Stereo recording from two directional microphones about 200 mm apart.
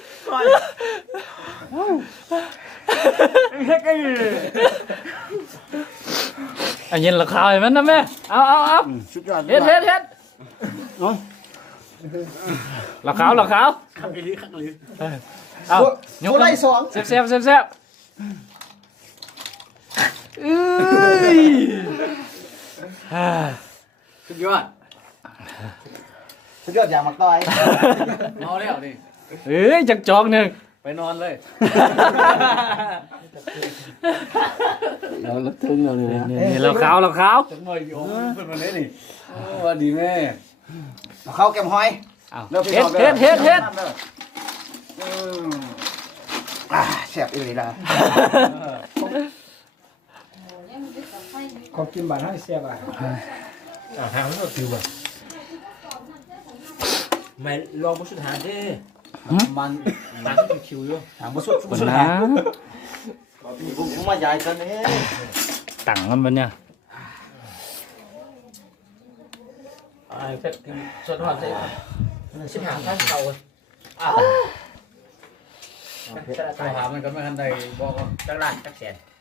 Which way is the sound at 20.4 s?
5° left (ahead or behind).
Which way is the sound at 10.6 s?
20° left (ahead or behind).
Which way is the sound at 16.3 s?
50° right (ahead or behind).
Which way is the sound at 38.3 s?
10° left (ahead or behind).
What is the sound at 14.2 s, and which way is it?
Speech, 5° right (ahead or behind).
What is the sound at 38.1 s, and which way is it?
Speech, 25° left (ahead or behind).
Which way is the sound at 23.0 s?
Centre (ahead or behind).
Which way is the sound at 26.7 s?
40° right (ahead or behind).